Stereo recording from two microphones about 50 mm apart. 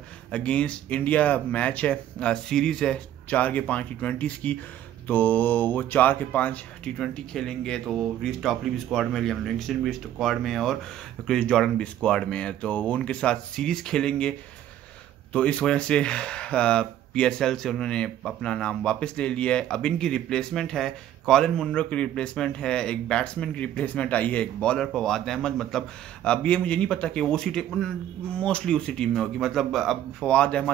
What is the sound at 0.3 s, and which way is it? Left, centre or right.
Speech, left.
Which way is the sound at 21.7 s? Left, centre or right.
Left.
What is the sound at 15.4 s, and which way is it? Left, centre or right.
Speech, left.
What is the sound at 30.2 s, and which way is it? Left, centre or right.
Speech, left.